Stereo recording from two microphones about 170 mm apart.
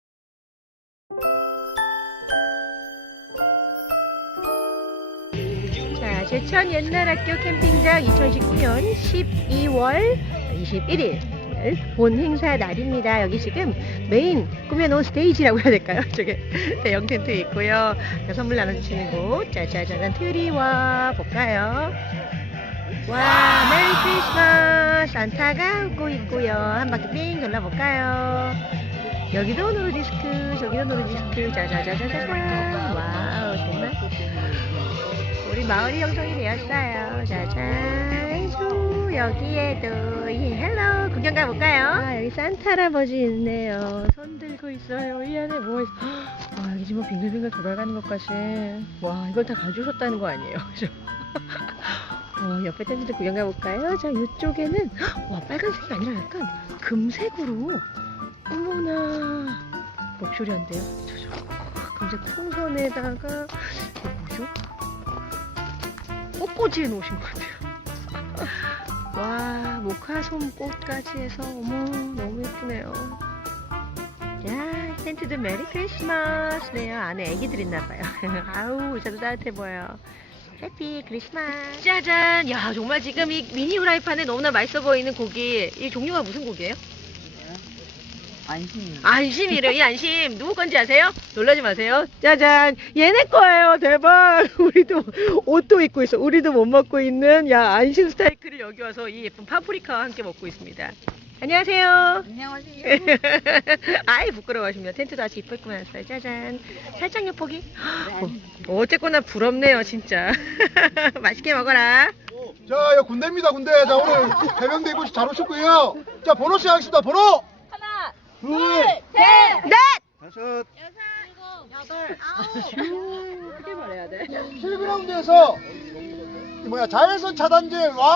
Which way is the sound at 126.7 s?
5° right (ahead or behind).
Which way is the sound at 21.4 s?
Centre (ahead or behind).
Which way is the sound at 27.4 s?
Centre (ahead or behind).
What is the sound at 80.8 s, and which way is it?
Speech, 5° right (ahead or behind).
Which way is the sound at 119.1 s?
60° left (ahead or behind).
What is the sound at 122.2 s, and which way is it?
Speech, 90° left.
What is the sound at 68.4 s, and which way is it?
Music, 10° right (ahead or behind).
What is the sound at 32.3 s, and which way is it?
Speech, 10° right (ahead or behind).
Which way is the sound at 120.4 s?
55° left (ahead or behind).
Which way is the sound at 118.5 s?
35° left (ahead or behind).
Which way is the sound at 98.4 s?
5° right (ahead or behind).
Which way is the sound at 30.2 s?
30° left (ahead or behind).